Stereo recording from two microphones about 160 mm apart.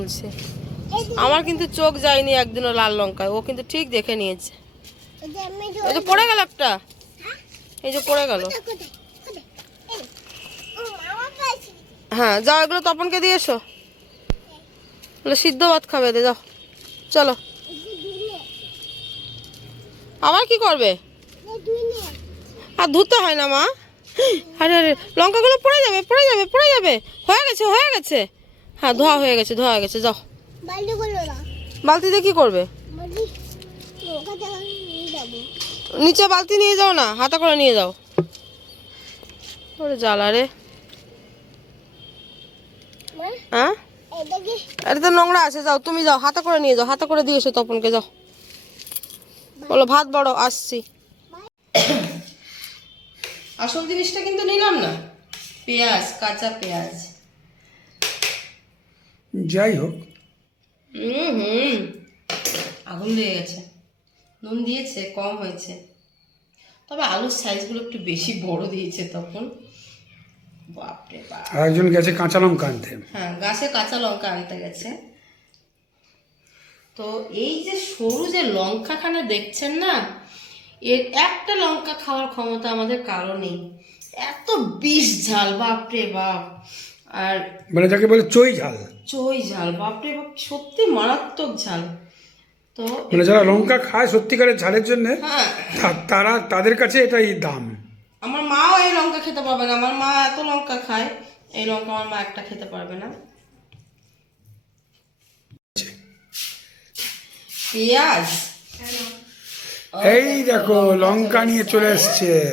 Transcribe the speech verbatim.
বলছে। আমার কিন্তু চোখ যায়নি একদিনও লাল লঙ্কায়, ও কিন্তু ঠিক দেখে নিয়েছে। এই যে পড়ে গেল একটা, এই যে পড়ে গেল। হ্যাঁ যাও, এগুলো তপনকে দিয়ে এসো, সিদ্ধ ভাত খাবে দে, যাও চলো। আবার কি করবে? আর ধুতে হয় না মা। আরে আরে লঙ্কাগুলো পড়ে যাবে পড়ে যাবে পড়ে যাবে। হয়ে গেছে হয়ে গেছে, হ্যাঁ ধোয়া হয়ে গেছে ধোয়া হয়ে গেছে। যাও বালতি দিয়ে কি করবে? নিচে বালতি নিয়ে যাও না, হাতা করে নিয়ে যাও। ওরে জ্বালা রে। হ্যাঁ এটা তো নোংরা আছে, যাও তুমি যাও, হাতা করে নিয়ে যাও, হাতা করে দিয়ে এসো তপনকে। যাও বলো ভাত বড় আসছি। আসল জিনিসটা কিন্তু নিলাম না, পেঁয়াজ, কাঁচা পেঁয়াজ। যাই হোক, হুম হুম আগুন লেগে গেছে। নুন দিয়েছে কম হয়েছে, তবে আলুর সাইজগুলো একটু বেশি বড় দিয়েছে তখন। বাপরে বাপ। একজন গেছে কাঁচা লঙ্কা আনতে। হ্যাঁ গাছে কাঁচা লঙ্কা আনতে গেছে। তো এই যে সরু যে লঙ্কাখানা দেখছেন না, এর একটা লঙ্কা খাওয়ার ক্ষমতা আমাদের কারো নেই, এত বিষ ঝাল বাপরে বাপ। আর মানে যাকে বলে চই ঝাল, চই ঝাল বাপরে বাপ, সত্যি মারাত্মক ঝাল। তো মানে যারা লঙ্কা খায় সত্যিকারের ঝালের জন্য, তারা তাদের কাছে এটাই দাম। আমার মাও এই লঙ্কা খেতে পারবে না, আমার মা এত লঙ্কা খায়, এই লঙ্কা আমার মা একটা খেতে পারবে না। পেঁয়াজ এই দেখো লঙ্কা নিয়ে চলে এসছে।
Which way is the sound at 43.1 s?
10° right (ahead or behind).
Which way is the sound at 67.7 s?
35° right (ahead or behind).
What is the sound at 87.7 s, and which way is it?
A man's voice, 5° right (ahead or behind).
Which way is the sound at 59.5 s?
15° right (ahead or behind).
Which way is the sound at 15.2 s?
10° right (ahead or behind).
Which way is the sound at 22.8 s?
15° right (ahead or behind).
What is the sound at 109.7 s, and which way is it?
Speech, 10° right (ahead or behind).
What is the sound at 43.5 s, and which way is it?
A woman's voice, 10° right (ahead or behind).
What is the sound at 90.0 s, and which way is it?
A woman's voice, 25° right (ahead or behind).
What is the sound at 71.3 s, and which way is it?
A man's voice, 15° right (ahead or behind).